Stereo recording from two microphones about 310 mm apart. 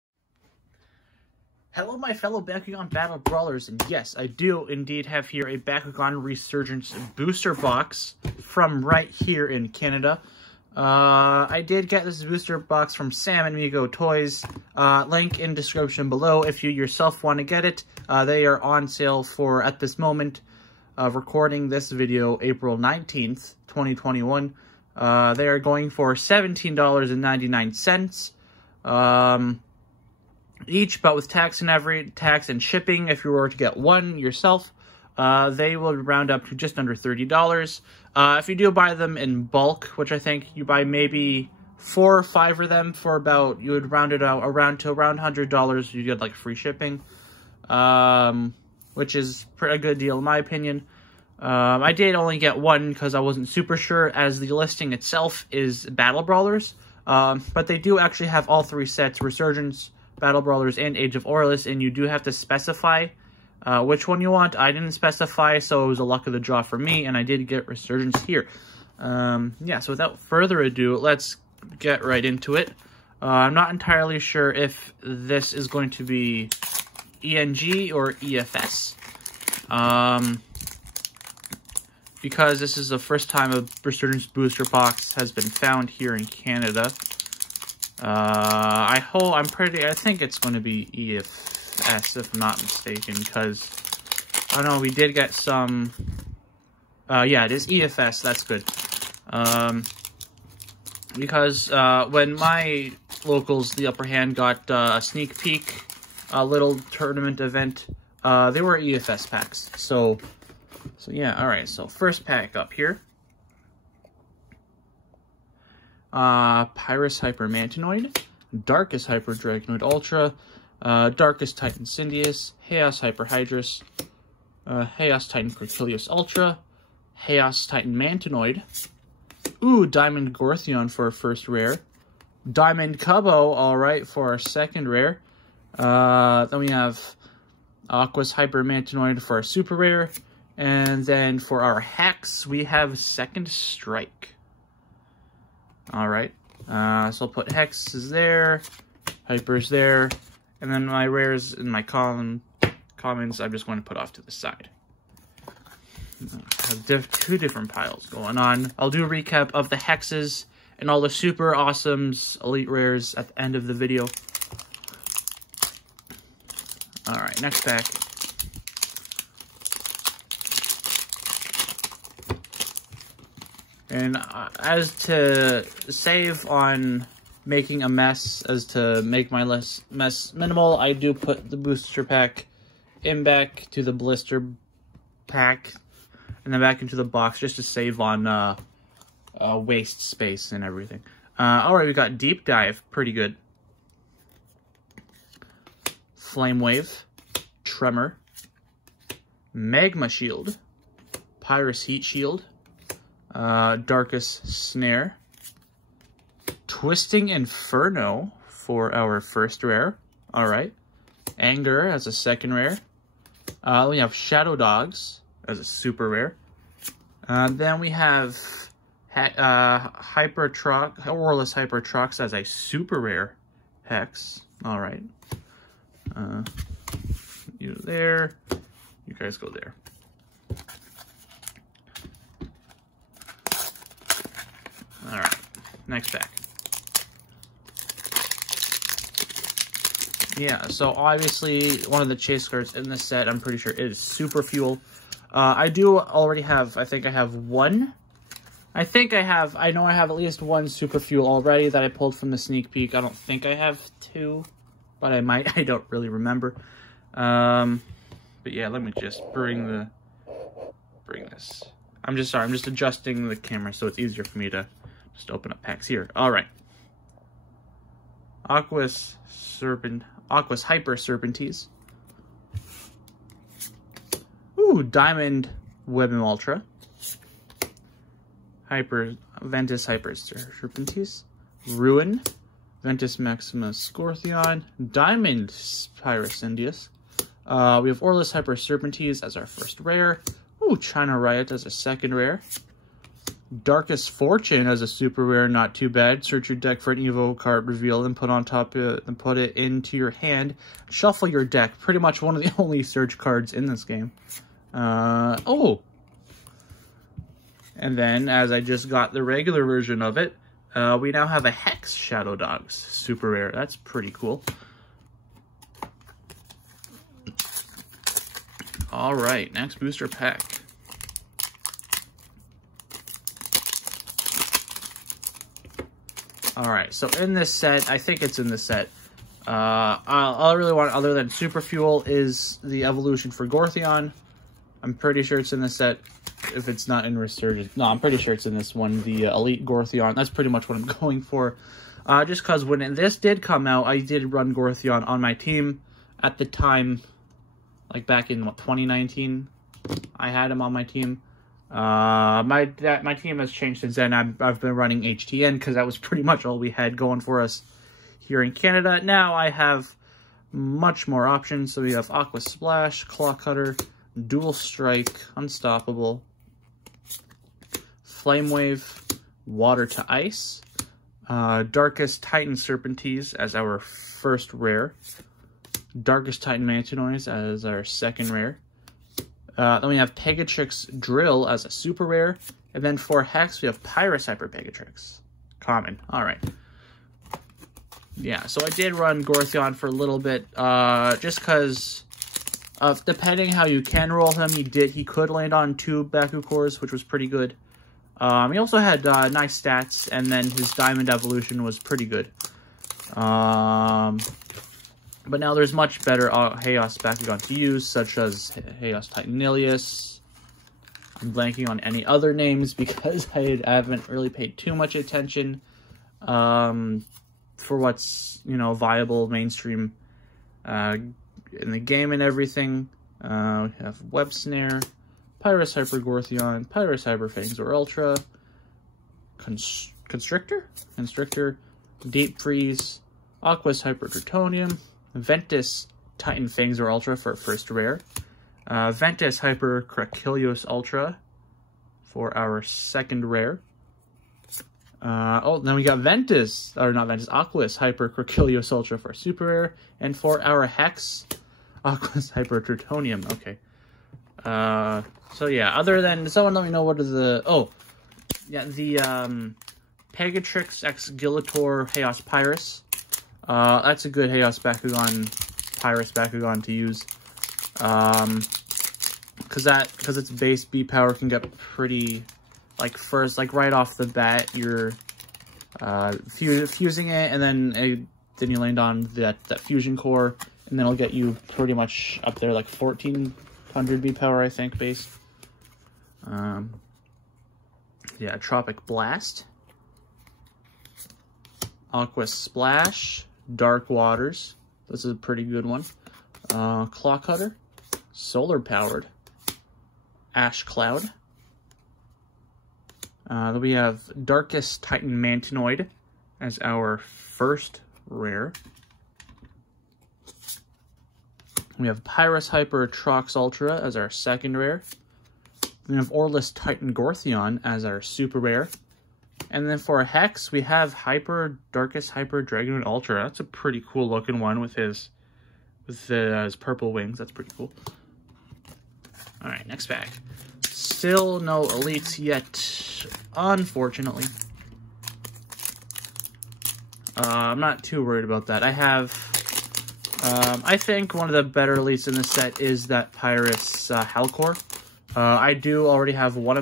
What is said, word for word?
Hello, my fellow Bakugan Battle Brawlers, and yes, I do indeed have here a Bakugan Resurgence booster box from right here in Canada. Uh, I did get this booster box from Sam and Mego Toys. Uh, link in description below if you yourself want to get it. Uh, they are on sale for, at this moment of recording this video, April nineteenth, twenty twenty-one. Uh, they are going for seventeen dollars and ninety-nine cents. Um... Each, but with tax and every tax and shipping, if you were to get one yourself, uh, they will round up to just under thirty dollars. Uh, if you do buy them in bulk, which I think you buy maybe four or five of them for about, you would round it out around to around one hundred dollars, you get like free shipping, um, which is a good deal in my opinion. Um, I did only get one because I wasn't super sure, as the listing itself is Battle Brawlers, um, but they do actually have all three sets, Resurgence, Battle Brawlers, and Age of Aurelus, and you do have to specify uh, which one you want. I didn't specify, so it was a luck of the draw for me, and I did get Resurgence here. Um, yeah, so without further ado, let's get right into it. Uh, I'm not entirely sure if this is going to be E N G or E F S, um, because this is the first time a Resurgence booster box has been found here in Canada. Uh, I hope, I'm pretty, I think it's going to be E F S, if I'm not mistaken, because, I don't know, we did get some, uh, yeah, it is E F S, that's good, um, because, uh, when my locals, the Upper Hand, got, uh, a sneak peek, a little tournament event, uh, they were E F S packs, so, so yeah, alright, so first pack up here. Uh, Pyrus Hyper Mantinoid, Darkus Hyper Dragonoid Ultra, uh, Darkus Titan Syndeus, Chaos Hyper Hydrus, uh, Chaos Titan Cortilius Ultra, Chaos Titan Mantinoid, ooh, Diamond Gorthion for our first rare, Diamond Cubbo, alright, for our second rare, uh, then we have Aquos Hyper Mantinoid for our super rare, and then for our Hex, we have Second Strike. Alright, uh, so I'll put Hexes there, Hypers there, and then my rares in my column, commons I'm just going to put off to the side. I have diff two different piles going on. I'll do a recap of the Hexes and all the super awesomes, elite rares at the end of the video. Alright, next pack. And uh, as to save on making a mess, as to make my less mess minimal, I do put the booster pack in back to the blister pack, and then back into the box, just to save on uh, uh, waste space and everything. Uh, Alright, we got Deep Dive, pretty good. Flame Wave, Tremor, Magma Shield, Pyrus Heat Shield, Uh, Darkus Snare, Twisting Inferno for our first rare, alright, Anger as a second rare, uh, we have Shadow Dogs as a super rare, uh, then we have uh, Hypertrox, Aurelus Hypertrox as a super rare Hex, alright, uh, you there, you guys go there. Alright, next pack. Yeah, so obviously one of the chase cards in this set, I'm pretty sure, is Super Fuel. Uh, I do already have, I think I have one. I think I have, I know I have at least one Super Fuel already that I pulled from the sneak peek. I don't think I have two, but I might, I don't really remember. Um, but yeah, let me just bring the, bring this. I'm just sorry, I'm just adjusting the camera so it's easier for me to just open up packs here. Alright. Aquos Serpent Aquos Hyper Serpentes. Ooh, Diamond Webim Ultra. Hyper Ventus Hyper Serpentis, Ruin, Ventus Maximus Scortheon, Diamond Pyrocendius. Uh, we have Aurelus Hyper Serpentis as our first rare. Ooh, China Riot as a second rare. Darkest Fortune as a super rare, not too bad. Search your deck for an Evo card, reveal, and put on top of it, and put it into your hand. Shuffle your deck. Pretty much one of the only search cards in this game. Uh, oh! And then, as I just got the regular version of it, uh, we now have a Hex Shadow Dogs super rare. That's pretty cool. All right, next booster pack. All right, so in this set, I think it's in this set. Uh, all I really want, other than Super Fuel, is the evolution for Gortheon. I'm pretty sure it's in this set. If it's not in Resurgence, no, I'm pretty sure it's in this one. The uh, Elite Gortheon. That's pretty much what I'm going for. Uh, just because when this did come out, I did run Gortheon on my team at the time, like back in what, twenty nineteen. I had him on my team. Uh, my that, my team has changed since then. I've, I've been running H T N because that was pretty much all we had going for us here in Canada. Now I have much more options. So we have Aqua Splash, Claw Cutter, Dual Strike, Unstoppable, Flame Wave, Water to Ice, uh, Darkest Titan Serpentis as our first rare, Darkest Titan Mantinoids as our second rare. Uh, then we have Pegatrix Drill as a super rare. And then for Hex, we have Pyrus Hyper Pegatrix. Common. Alright. Yeah, so I did run Gortheon for a little bit. Uh, just because, uh, depending how you can roll him, he did he could land on two Baku cores, which was pretty good. Um, he also had uh, nice stats, and then his Diamond Evolution was pretty good. Um... But now there's much better uh, Chaos Bakugan to use, such as Chaos Titanilius. I'm blanking on any other names because I haven't really paid too much attention um, for what's, you know, viable mainstream uh, in the game and everything. Uh, we have Web Snare, Pyrus Hyper Gortheon, Pyrus Hyper Fangzor Ultra, Const Constrictor, Constrictor, Deep Freeze, Aquas Hyper Draconium, Ventus Titan Fangzor Ultra for first rare. Uh, Ventus Hyper Krakilios Ultra for our second rare. Uh, oh, then we got Ventus, or not Ventus, Aquas Hyper Krakilios Ultra for super rare. And for our Hex, Aquas Hyper Draconium. Okay. Uh, so yeah, other than, someone let me know what are the, oh, yeah, the um, Pegatrix X Gillator Chaos Pyrus. Uh, that's a good Chaos Bakugan, Pyrus Bakugan to use. Um, cause that, cause its base B power can get pretty, like first, like right off the bat, you're, uh, fusing it, and then, a, then you land on that, that fusion core, and then it'll get you pretty much up there, like fourteen hundred B power, I think, base. Um, yeah, Tropic Blast. Aqua Splash. Dark Waters. This is a pretty good one. Uh, Claw Cutter. Solar Powered. Ash Cloud. Uh, then we have Darkest Titan Mantinoid as our first rare. We have Pyrus Hyper Trox Ultra as our second rare. We have Aurelus Titan Gortheon as our super rare. And then for Hex, we have Hyper Darkest Hyper Dragonoid Ultra. That's a pretty cool looking one with his with the, uh, his purple wings. That's pretty cool. All right, next pack. Still no elites yet, unfortunately. Uh, I'm not too worried about that. I have, um, I think one of the better elites in the set is that Pyrus uh, Halcor. Uh, I do already have one of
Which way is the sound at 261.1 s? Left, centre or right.
Centre.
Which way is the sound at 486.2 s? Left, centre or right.
Centre.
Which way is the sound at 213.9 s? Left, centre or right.
Centre.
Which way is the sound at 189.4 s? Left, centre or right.
Left.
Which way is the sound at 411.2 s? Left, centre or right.
Centre.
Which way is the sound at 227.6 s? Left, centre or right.
Centre.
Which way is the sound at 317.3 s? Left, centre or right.
Centre.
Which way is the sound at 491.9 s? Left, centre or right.
Centre.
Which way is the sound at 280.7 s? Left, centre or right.
Centre.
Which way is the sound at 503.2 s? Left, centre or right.
Centre.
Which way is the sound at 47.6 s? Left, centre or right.
Centre.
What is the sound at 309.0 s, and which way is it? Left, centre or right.
Speech, centre.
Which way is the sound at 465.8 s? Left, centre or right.
Centre.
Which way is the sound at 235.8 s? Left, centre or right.
Centre.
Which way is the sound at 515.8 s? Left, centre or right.
Centre.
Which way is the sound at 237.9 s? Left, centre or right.
Centre.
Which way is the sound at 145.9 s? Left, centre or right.
Centre.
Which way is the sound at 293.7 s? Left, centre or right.
Centre.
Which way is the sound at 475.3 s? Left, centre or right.
Centre.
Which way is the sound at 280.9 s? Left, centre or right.
Centre.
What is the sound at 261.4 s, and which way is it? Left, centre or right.
Speech, centre.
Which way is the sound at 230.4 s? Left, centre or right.
Centre.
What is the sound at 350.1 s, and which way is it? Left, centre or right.
Speech, centre.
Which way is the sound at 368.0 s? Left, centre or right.
Centre.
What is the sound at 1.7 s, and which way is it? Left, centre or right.
Speech, centre.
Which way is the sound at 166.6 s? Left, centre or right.
Centre.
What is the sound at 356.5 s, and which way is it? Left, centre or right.
Speech, centre.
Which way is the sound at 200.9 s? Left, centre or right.
Centre.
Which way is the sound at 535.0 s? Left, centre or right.
Centre.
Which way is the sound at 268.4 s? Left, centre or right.
Centre.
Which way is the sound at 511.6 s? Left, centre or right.
Centre.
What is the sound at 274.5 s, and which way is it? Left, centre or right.
Speech, centre.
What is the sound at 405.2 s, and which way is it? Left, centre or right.
Speech, centre.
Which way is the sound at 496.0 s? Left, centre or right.
Centre.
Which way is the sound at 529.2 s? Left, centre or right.
Centre.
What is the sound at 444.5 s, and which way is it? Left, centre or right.
Speech, centre.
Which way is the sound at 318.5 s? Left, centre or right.
Centre.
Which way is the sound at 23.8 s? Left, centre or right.
Centre.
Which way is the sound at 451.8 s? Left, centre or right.
Centre.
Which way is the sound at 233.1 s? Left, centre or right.
Centre.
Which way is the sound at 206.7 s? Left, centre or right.
Centre.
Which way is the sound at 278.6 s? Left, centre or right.
Centre.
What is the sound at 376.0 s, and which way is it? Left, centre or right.
Speech, centre.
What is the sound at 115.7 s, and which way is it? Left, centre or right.
Speech, centre.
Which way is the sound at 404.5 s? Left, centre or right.
Centre.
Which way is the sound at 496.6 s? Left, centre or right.
Centre.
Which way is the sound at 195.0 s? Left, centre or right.
Centre.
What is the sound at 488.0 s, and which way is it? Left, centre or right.
Speech, centre.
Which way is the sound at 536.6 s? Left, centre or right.
Centre.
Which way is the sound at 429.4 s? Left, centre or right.
Centre.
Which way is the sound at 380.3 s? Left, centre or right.
Centre.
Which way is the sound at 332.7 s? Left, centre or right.
Centre.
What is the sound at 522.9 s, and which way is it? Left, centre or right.
Speech, centre.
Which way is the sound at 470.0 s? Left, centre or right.
Centre.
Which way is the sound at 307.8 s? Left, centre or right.
Centre.